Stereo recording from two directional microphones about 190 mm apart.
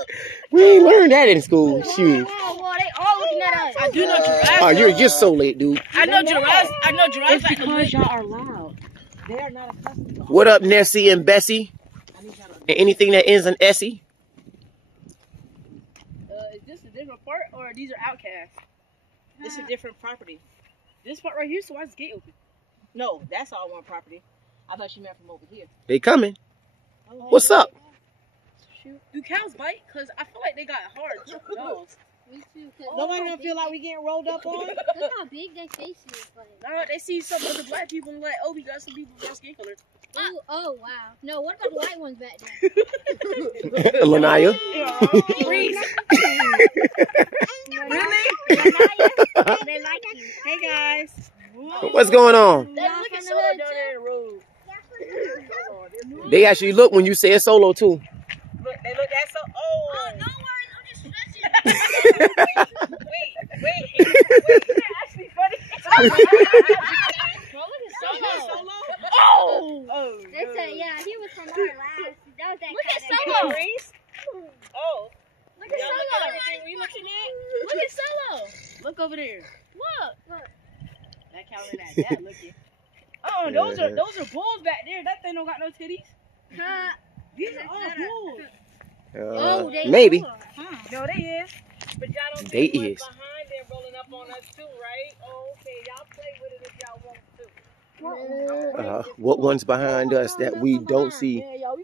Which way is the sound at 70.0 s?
45° right (ahead or behind).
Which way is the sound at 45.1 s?
30° right (ahead or behind).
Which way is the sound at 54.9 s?
60° right (ahead or behind).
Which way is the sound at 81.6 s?
50° right (ahead or behind).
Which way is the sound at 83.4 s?
30° right (ahead or behind).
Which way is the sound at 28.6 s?
90° right.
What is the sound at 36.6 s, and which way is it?
Speech, 85° right.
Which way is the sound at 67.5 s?
90° right.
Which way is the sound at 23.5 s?
20° right (ahead or behind).